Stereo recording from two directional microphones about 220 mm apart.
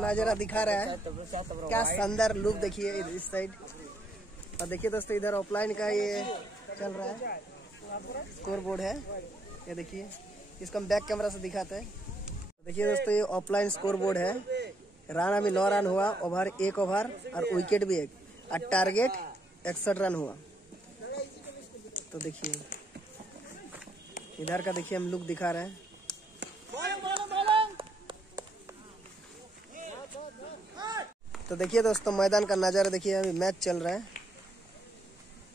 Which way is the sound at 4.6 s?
10° left (ahead or behind).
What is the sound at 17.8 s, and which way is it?
Speech, 5° left (ahead or behind).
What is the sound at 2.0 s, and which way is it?
Speech, 5° left (ahead or behind).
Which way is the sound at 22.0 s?
35° left (ahead or behind).